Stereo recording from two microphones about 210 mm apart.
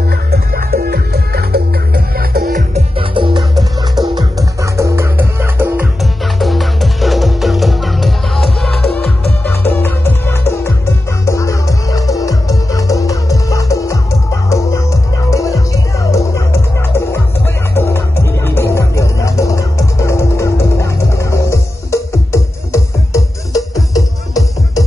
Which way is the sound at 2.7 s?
25° right (ahead or behind).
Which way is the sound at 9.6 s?
10° left (ahead or behind).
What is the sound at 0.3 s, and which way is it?
Music, 45° right (ahead or behind).